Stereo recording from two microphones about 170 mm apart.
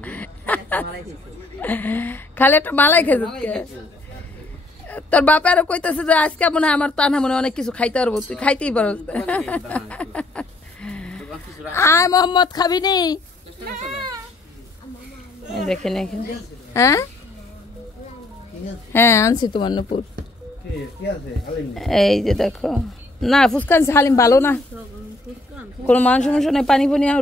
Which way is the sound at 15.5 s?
Centre (ahead or behind).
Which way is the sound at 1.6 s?
10° left (ahead or behind).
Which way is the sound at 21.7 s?
Centre (ahead or behind).